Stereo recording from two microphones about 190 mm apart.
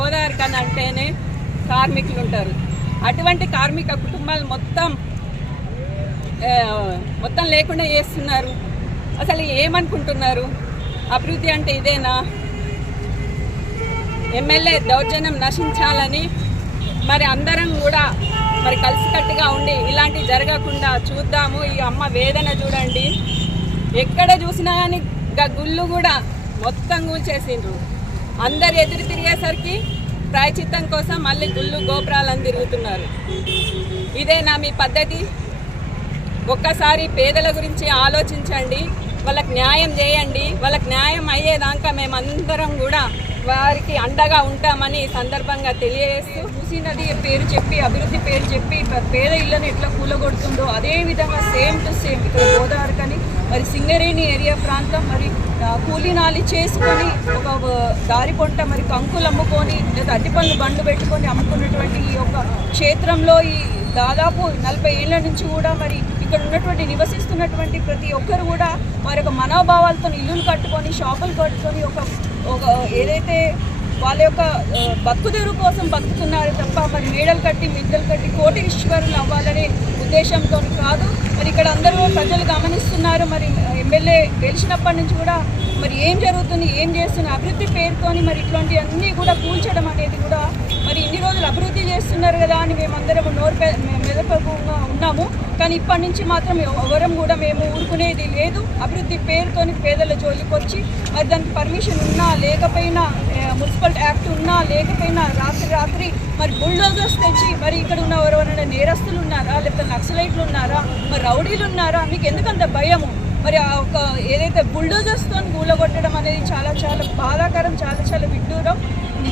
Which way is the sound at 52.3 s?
30° right (ahead or behind).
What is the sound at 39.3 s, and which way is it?
Speech, 30° left (ahead or behind).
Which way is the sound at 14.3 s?
30° left (ahead or behind).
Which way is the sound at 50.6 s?
Centre (ahead or behind).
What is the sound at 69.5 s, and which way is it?
Speech, 5° left (ahead or behind).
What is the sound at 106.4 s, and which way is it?
Speech, 5° left (ahead or behind).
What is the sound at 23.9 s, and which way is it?
Speech, 30° left (ahead or behind).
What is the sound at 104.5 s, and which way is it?
Speech, 5° left (ahead or behind).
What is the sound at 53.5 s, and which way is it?
Speech, 5° left (ahead or behind).